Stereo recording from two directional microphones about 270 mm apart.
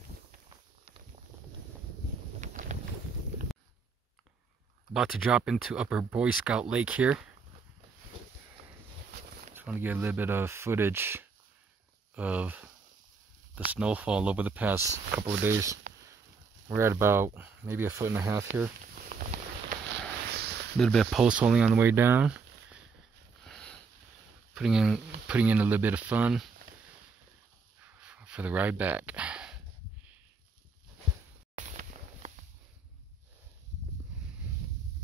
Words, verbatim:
About to drop into Upper Boy Scout Lake here. Just want to get a little bit of footage of the snowfall over the past couple of days. We're at about maybe a foot and a half here. A little bit of post holing on the way down. Putting in putting in a little bit of fun for the ride back.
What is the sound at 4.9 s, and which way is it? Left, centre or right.
Speech, centre.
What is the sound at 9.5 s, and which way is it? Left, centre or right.
Speech, centre.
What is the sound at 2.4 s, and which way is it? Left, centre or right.
Wind, right.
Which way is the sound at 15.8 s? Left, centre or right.
Right.